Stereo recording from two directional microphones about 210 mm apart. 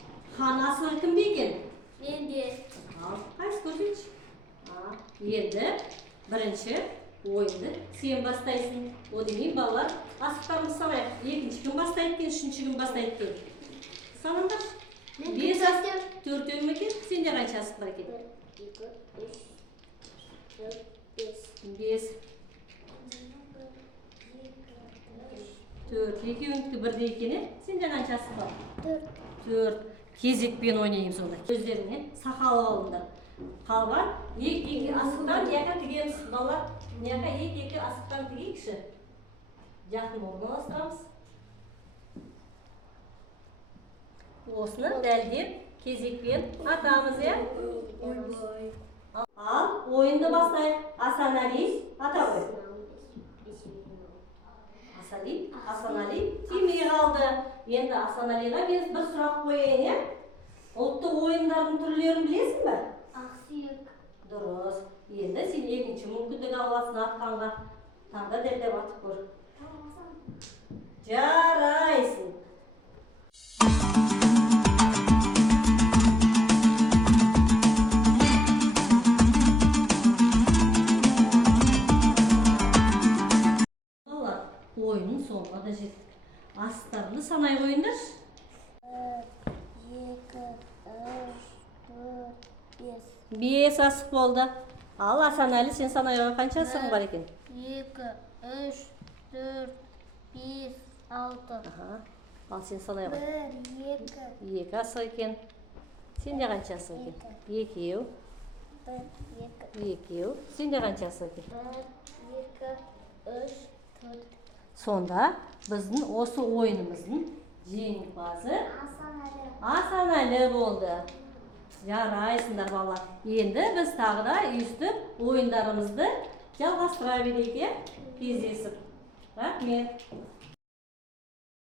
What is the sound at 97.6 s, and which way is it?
Child singing, 15° right (ahead or behind).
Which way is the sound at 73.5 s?
Centre (ahead or behind).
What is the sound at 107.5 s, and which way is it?
A woman's voice, 25° right (ahead or behind).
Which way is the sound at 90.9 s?
15° right (ahead or behind).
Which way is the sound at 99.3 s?
15° right (ahead or behind).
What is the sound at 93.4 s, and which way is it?
A woman's voice, 25° right (ahead or behind).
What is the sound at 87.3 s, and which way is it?
A woman's voice, 55° right (ahead or behind).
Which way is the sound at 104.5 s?
5° right (ahead or behind).